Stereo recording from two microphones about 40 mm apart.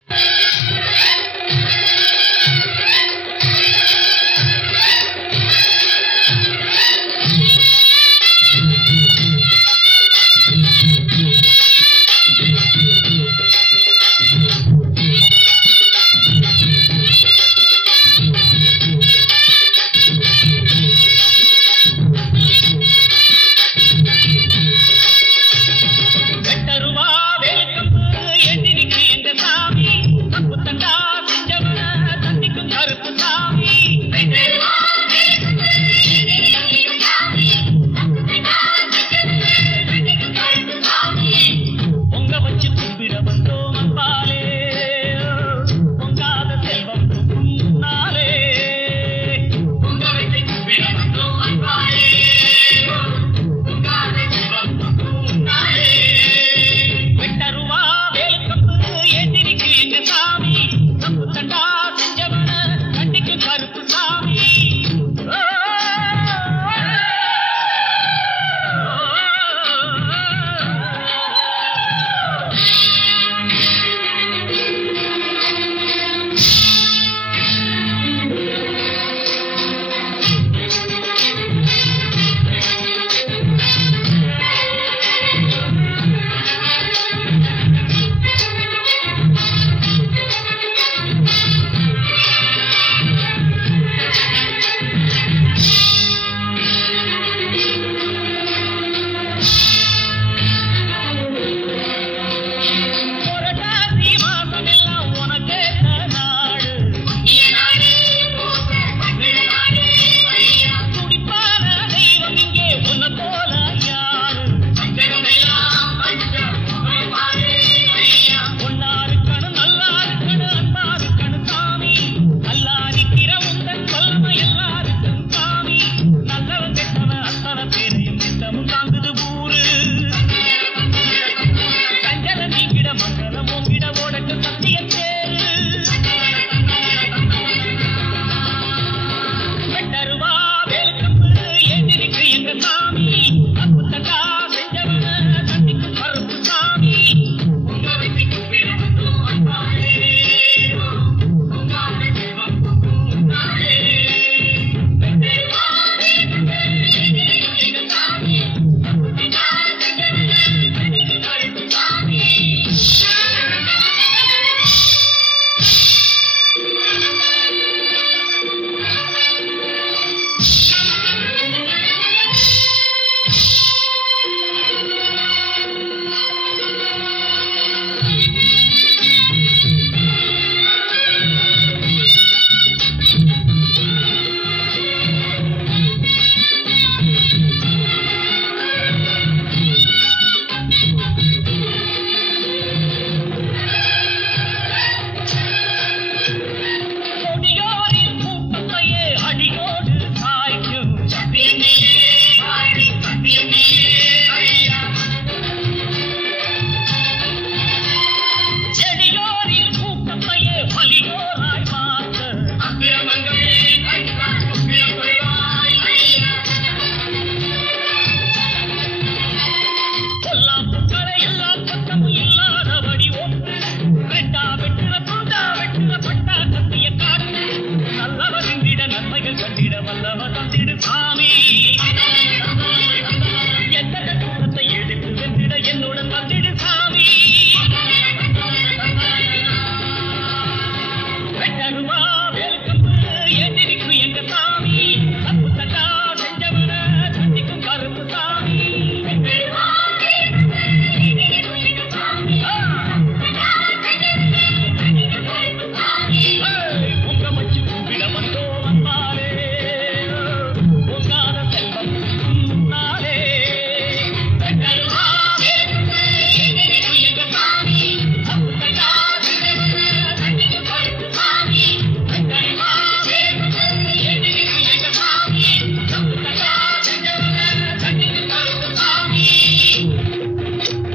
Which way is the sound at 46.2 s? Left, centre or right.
Left.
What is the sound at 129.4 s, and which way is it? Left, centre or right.
Music, left.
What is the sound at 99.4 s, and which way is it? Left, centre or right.
Music, left.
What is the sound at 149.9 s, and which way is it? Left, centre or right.
Music, left.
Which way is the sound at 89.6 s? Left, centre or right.
Left.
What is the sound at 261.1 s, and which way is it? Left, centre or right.
Music, left.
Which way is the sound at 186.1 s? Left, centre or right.
Left.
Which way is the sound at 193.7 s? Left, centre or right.
Left.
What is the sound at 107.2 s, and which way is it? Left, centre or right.
Music, left.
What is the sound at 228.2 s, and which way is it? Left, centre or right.
Music, left.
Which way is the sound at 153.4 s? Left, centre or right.
Left.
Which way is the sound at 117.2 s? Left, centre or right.
Left.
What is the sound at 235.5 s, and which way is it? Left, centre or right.
Music, left.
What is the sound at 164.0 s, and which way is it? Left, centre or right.
Music, left.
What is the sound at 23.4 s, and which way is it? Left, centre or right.
Music, left.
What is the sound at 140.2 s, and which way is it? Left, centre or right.
Music, left.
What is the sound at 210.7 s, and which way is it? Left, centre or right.
Music, left.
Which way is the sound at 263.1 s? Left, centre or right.
Left.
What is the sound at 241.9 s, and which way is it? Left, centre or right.
Music, left.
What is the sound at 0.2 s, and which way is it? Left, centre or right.
Music, left.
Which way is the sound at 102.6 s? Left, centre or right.
Left.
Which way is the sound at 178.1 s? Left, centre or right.
Left.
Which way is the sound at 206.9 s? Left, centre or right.
Left.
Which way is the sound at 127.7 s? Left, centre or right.
Left.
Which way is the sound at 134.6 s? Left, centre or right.
Left.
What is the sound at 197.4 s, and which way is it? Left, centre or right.
Music, left.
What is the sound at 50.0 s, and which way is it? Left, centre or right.
Music, left.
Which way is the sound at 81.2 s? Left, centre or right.
Left.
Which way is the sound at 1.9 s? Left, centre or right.
Left.